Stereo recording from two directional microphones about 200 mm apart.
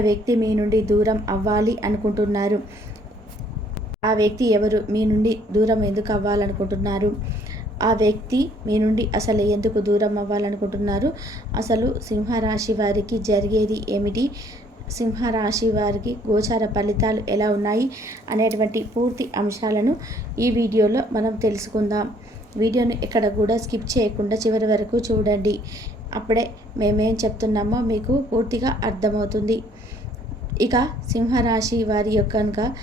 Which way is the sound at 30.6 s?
15° right (ahead or behind).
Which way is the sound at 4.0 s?
15° right (ahead or behind).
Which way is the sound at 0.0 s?
15° right (ahead or behind).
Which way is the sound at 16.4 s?
15° right (ahead or behind).